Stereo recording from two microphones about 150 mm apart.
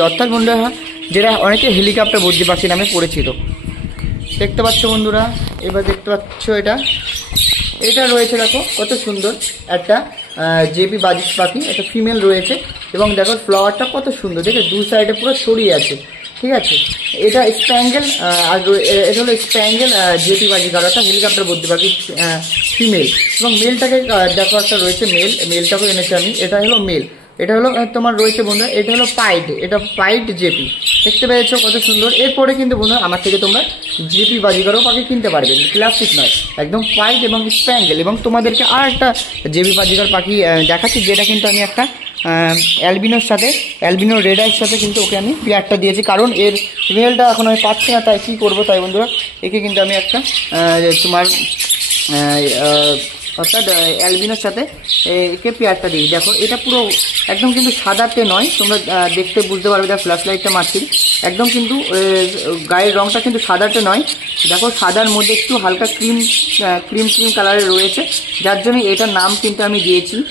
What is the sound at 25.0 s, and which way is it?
Speech, 5° left (ahead or behind).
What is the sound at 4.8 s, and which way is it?
A woman's voice, 15° right (ahead or behind).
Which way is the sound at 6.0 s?
Centre (ahead or behind).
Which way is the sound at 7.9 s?
5° left (ahead or behind).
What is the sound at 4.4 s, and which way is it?
Speech, centre (ahead or behind).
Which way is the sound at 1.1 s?
10° left (ahead or behind).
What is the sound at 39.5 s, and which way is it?
Speech, 20° left (ahead or behind).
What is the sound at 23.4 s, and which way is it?
Speech, 20° left (ahead or behind).